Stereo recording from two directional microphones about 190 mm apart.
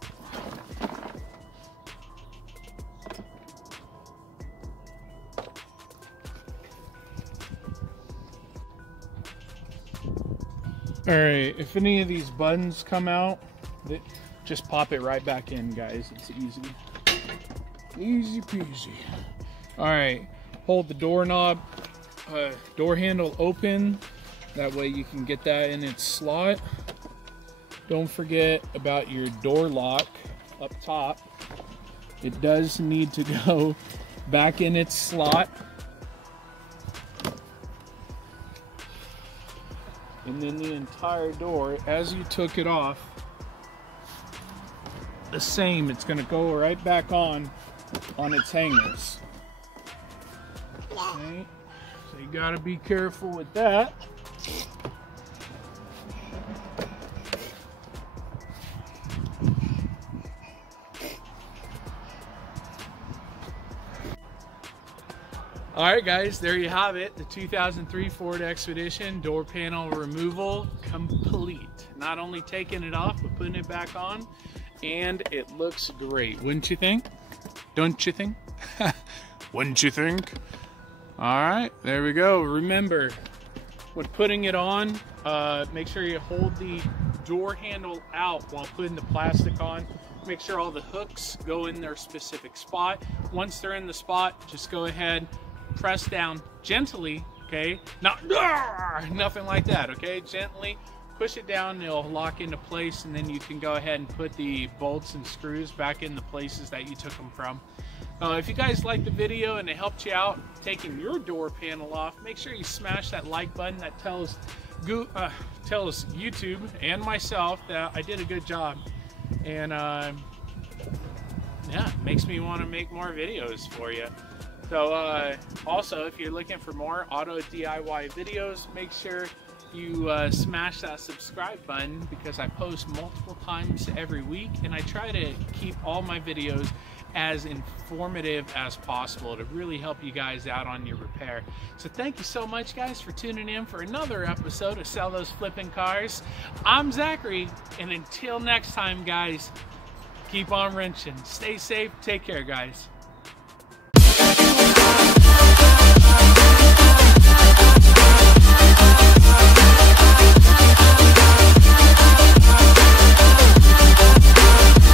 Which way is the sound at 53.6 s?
20° right (ahead or behind).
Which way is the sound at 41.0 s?
25° right (ahead or behind).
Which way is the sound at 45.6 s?
15° right (ahead or behind).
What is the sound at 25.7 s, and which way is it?
Speech, centre (ahead or behind).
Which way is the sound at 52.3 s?
5° left (ahead or behind).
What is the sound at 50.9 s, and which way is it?
Speech, 20° left (ahead or behind).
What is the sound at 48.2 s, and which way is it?
Speech, 40° right (ahead or behind).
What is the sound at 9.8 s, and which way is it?
Music, centre (ahead or behind).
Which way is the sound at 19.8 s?
Centre (ahead or behind).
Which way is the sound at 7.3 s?
Centre (ahead or behind).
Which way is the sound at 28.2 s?
30° right (ahead or behind).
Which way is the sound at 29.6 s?
35° right (ahead or behind).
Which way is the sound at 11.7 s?
15° left (ahead or behind).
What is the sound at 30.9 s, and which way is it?
Speech, 10° right (ahead or behind).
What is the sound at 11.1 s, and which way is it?
Speech, 40° left (ahead or behind).